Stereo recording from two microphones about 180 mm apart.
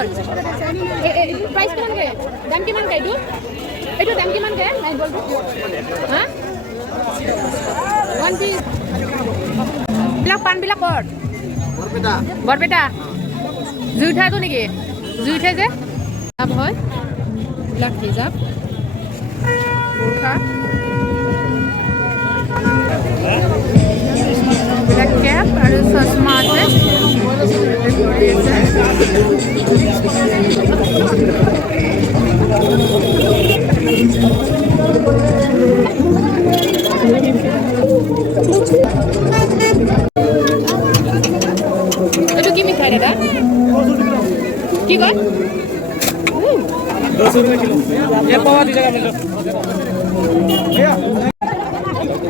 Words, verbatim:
price কিমানকৈ দাম কিমানকৈ এইটো এইটো দাম কিমানকৈ নাই বলটো হা ওৱান পিচ বিলাক পাণবিলাক ক'ত বৰপেটা বৰপেটা জুই উঠাটো নেকি জুই উঠে যে হিজাব হয় এইবিলাক হিজাব বোৰখা ব্লেক কেপ আৰু চশমা আছে এইটো কি মিঠাই দাদা কি কয় दो सौ रुपये किलो ये पावा दीजिएगा मिलो भैया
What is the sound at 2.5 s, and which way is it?
Speech, 25° right (ahead or behind).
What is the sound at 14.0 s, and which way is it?
Speech, 5° left (ahead or behind).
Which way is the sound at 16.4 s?
25° left (ahead or behind).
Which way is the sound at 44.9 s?
40° left (ahead or behind).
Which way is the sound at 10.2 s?
10° left (ahead or behind).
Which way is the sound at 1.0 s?
20° right (ahead or behind).